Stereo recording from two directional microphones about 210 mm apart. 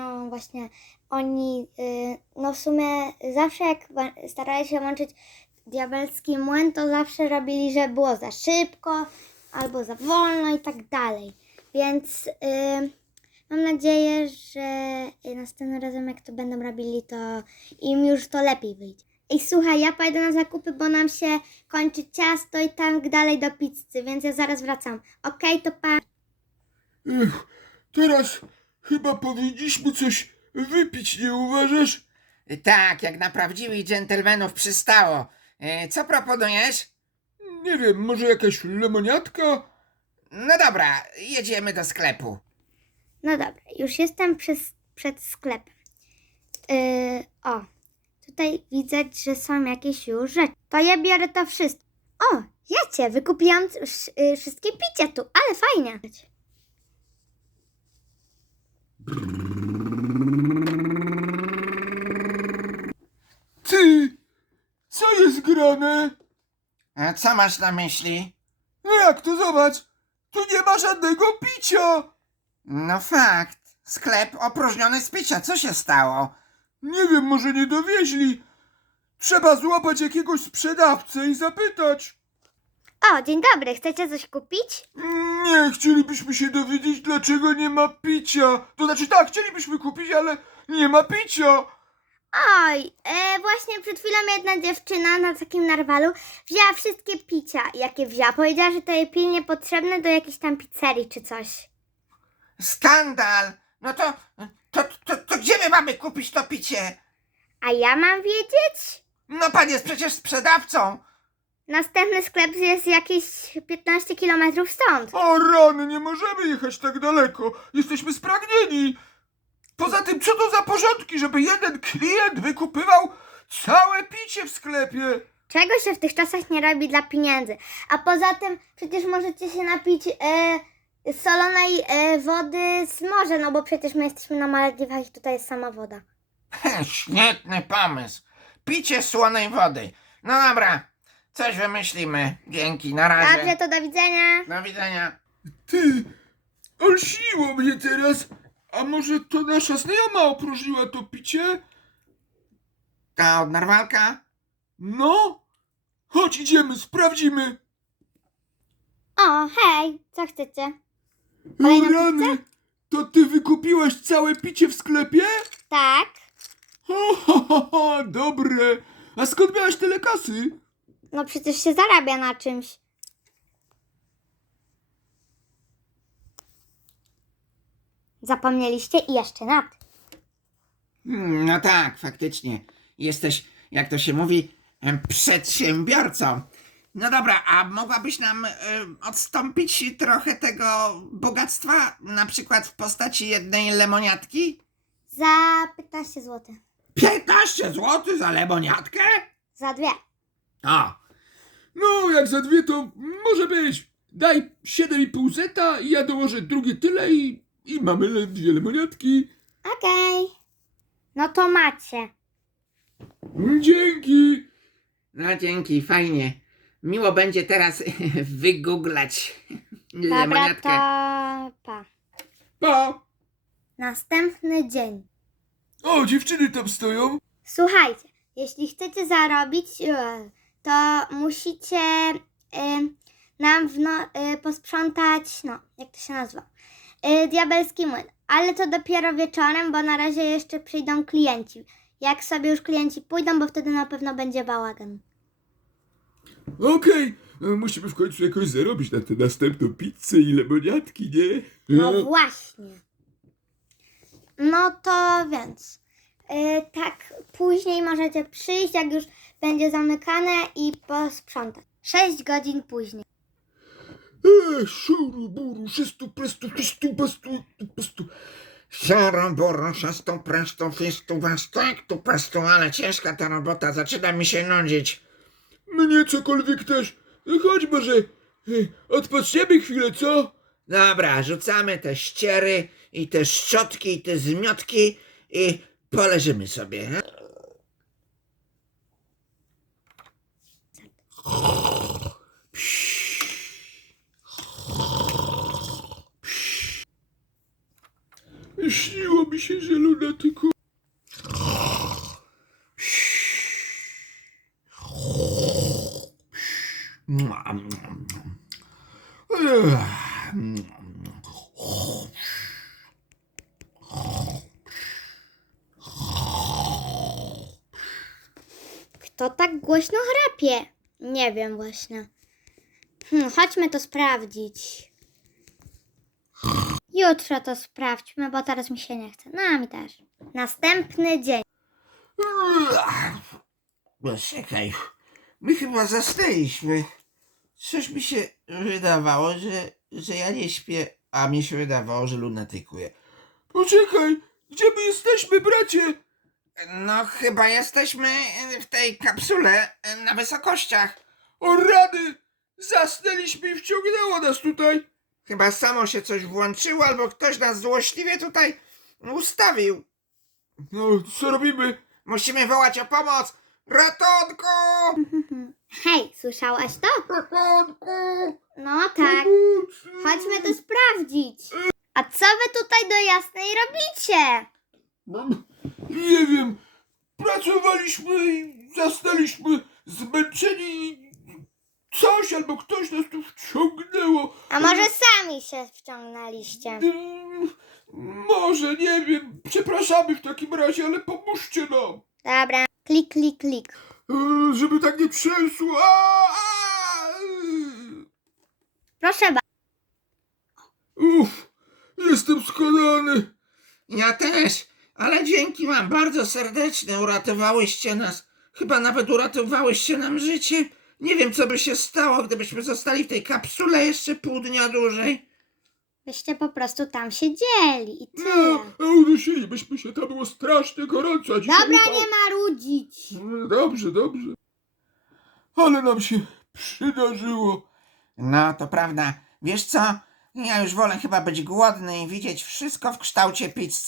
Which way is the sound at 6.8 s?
5° left (ahead or behind).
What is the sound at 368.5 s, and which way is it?
A child's voice, 10° right (ahead or behind).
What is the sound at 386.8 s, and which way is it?
Female singing, 30° right (ahead or behind).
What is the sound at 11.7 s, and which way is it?
Child singing, 5° left (ahead or behind).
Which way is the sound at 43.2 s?
5° right (ahead or behind).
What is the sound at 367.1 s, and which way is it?
Child singing, 50° right (ahead or behind).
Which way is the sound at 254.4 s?
5° left (ahead or behind).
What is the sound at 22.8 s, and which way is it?
A woman's voice, 10° left (ahead or behind).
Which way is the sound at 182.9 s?
30° right (ahead or behind).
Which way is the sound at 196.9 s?
30° right (ahead or behind).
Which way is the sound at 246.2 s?
50° right (ahead or behind).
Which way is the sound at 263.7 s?
45° right (ahead or behind).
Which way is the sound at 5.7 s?
5° right (ahead or behind).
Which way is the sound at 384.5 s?
5° left (ahead or behind).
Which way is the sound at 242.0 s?
5° left (ahead or behind).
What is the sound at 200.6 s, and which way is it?
Speech, 20° right (ahead or behind).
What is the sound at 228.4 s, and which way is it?
Child singing, 5° left (ahead or behind).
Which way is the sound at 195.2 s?
15° left (ahead or behind).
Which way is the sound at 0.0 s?
Centre (ahead or behind).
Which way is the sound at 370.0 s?
10° right (ahead or behind).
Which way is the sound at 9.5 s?
15° left (ahead or behind).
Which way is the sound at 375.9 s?
45° right (ahead or behind).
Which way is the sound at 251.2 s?
50° right (ahead or behind).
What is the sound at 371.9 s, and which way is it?
A child's voice, 5° left (ahead or behind).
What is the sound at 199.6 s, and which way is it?
Child singing, 10° left (ahead or behind).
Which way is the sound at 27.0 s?
50° right (ahead or behind).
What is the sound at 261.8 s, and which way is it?
A child's voice, 5° right (ahead or behind).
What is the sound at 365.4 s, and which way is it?
A woman's voice, 5° right (ahead or behind).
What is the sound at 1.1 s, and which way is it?
Child singing, centre (ahead or behind).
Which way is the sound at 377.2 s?
35° right (ahead or behind).